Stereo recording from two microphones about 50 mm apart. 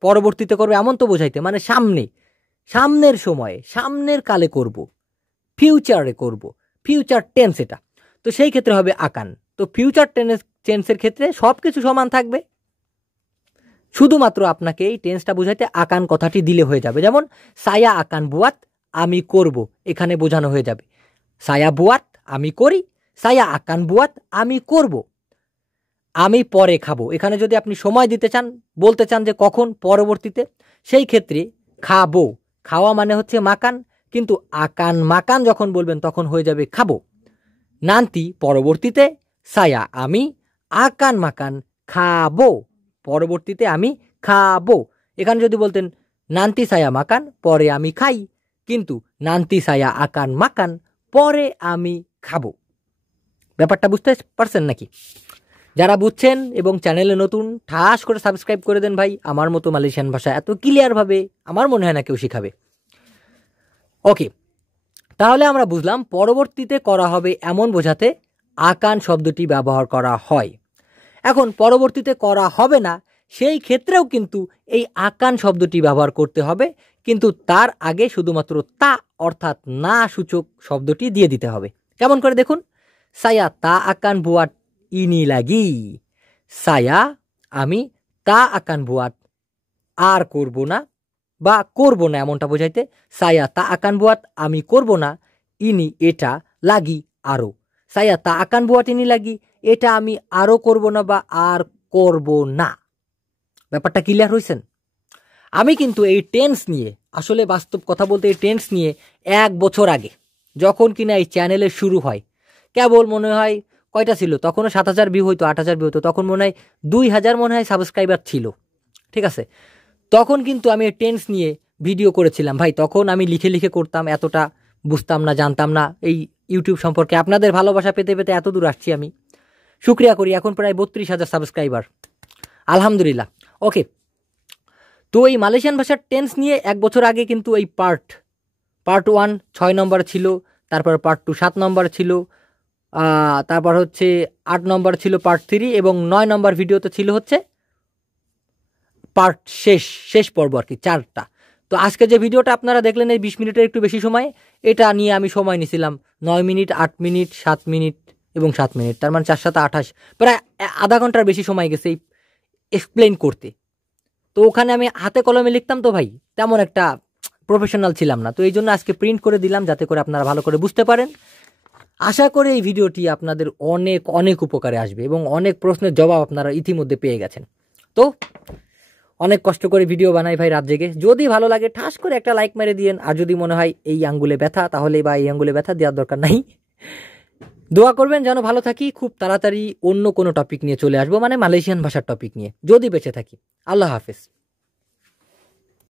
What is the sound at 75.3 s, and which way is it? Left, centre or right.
Speech, centre.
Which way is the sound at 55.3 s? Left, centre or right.
Right.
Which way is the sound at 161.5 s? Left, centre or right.
Right.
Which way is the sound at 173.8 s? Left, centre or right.
Right.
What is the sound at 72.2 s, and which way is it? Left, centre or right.
Speech, left.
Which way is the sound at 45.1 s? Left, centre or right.
Centre.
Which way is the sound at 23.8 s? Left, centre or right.
Left.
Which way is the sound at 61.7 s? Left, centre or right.
Centre.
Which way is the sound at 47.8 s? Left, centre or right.
Left.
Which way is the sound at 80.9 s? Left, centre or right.
Left.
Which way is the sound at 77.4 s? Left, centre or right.
Centre.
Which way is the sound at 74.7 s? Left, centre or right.
Centre.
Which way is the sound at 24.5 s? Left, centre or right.
Left.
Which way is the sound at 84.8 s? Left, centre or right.
Left.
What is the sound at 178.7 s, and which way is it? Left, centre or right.
Speech, right.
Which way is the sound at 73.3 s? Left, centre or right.
Centre.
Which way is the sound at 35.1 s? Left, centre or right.
Left.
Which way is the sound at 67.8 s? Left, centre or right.
Left.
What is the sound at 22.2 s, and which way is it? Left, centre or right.
Speech, centre.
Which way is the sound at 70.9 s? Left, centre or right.
Left.